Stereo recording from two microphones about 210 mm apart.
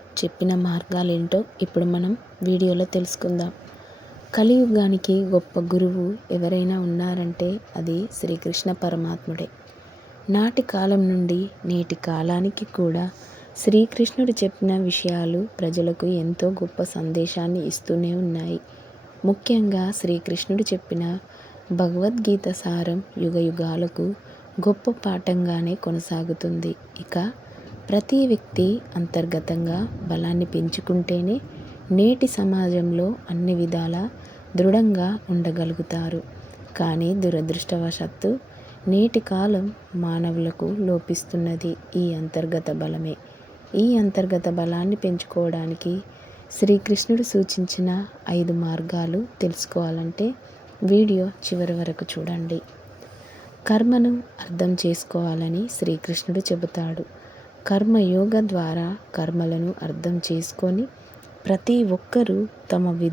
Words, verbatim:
చెప్పిన మార్గాలేంటో ఇప్పుడు మనం వీడియోలో తెలుసుకుందాం. కలియుగానికి గొప్ప గురువు ఎవరైనా ఉన్నారంటే అది శ్రీకృష్ణ పరమాత్ముడే. నాటి కాలం నుండి నేటి కాలానికి కూడా శ్రీకృష్ణుడు చెప్పిన విషయాలు ప్రజలకు ఎంతో గొప్ప సందేశాన్ని ఇస్తూనే ఉన్నాయి. ముఖ్యంగా శ్రీకృష్ణుడు చెప్పిన భగవద్గీత సారం యుగ యుగాలకు గొప్ప పాఠంగానే కొనసాగుతుంది. ఇక ప్రతి వ్యక్తి అంతర్గతంగా బలాన్ని పెంచుకుంటేనే నేటి సమాజంలో అన్ని విధాల దృఢంగా ఉండగలుగుతారు. కానీ దురదృష్టవశాత్తు నేటి కాలం మానవులకు లోపిస్తున్నది ఈ అంతర్గత బలమే. ఈ అంతర్గత బలాన్ని పెంచుకోవడానికి శ్రీకృష్ణుడు సూచించిన ఐదు మార్గాలు తెలుసుకోవాలంటే వీడియో చివరి వరకు చూడండి. కర్మను అర్థం చేసుకోవాలని శ్రీకృష్ణుడు చెబుతాడు. కర్మయోగ ద్వారా కర్మలను అర్థం చేసుకొని ప్రతి ఒక్కరూ తమ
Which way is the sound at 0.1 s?
15° left (ahead or behind).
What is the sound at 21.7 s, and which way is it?
A woman's voice, 40° left (ahead or behind).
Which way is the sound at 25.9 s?
40° left (ahead or behind).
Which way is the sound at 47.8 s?
10° left (ahead or behind).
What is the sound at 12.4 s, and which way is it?
Speech, 10° left (ahead or behind).